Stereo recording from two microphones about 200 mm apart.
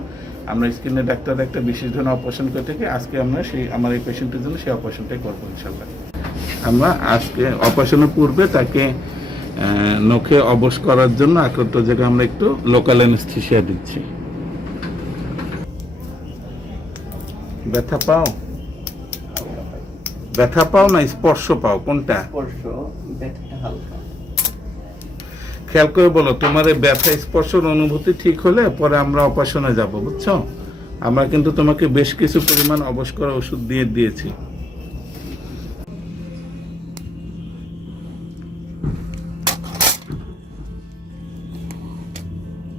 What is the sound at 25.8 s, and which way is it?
Speech, 15° right (ahead or behind).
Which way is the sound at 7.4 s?
15° right (ahead or behind).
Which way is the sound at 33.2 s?
10° right (ahead or behind).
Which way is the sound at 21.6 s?
10° right (ahead or behind).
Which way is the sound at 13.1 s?
40° right (ahead or behind).